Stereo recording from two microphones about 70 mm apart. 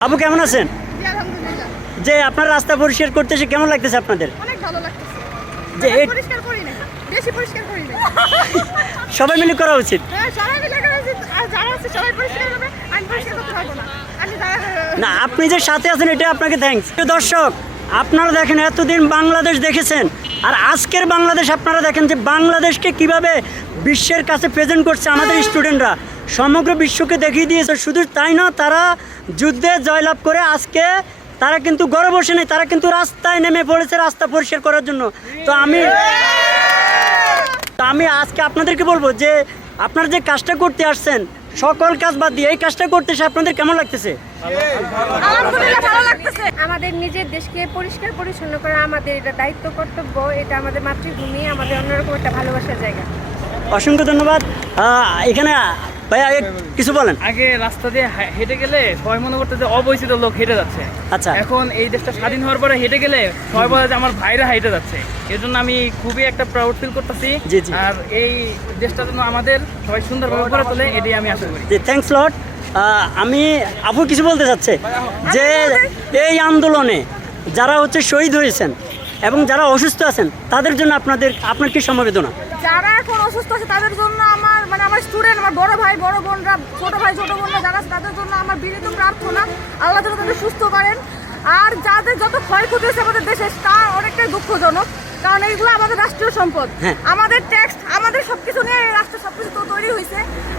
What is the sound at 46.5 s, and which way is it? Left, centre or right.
Speech, left.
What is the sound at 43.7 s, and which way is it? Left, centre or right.
Speech, right.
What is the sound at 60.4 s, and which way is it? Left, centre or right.
Speech, left.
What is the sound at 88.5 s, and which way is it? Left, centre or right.
Speech, left.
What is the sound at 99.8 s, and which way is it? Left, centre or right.
Speech, left.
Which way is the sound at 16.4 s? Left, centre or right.
Left.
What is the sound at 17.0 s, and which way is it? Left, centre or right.
A man's voice, centre.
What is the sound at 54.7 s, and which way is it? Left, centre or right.
Speech, centre.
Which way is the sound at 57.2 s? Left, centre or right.
Left.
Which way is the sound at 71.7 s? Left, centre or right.
Centre.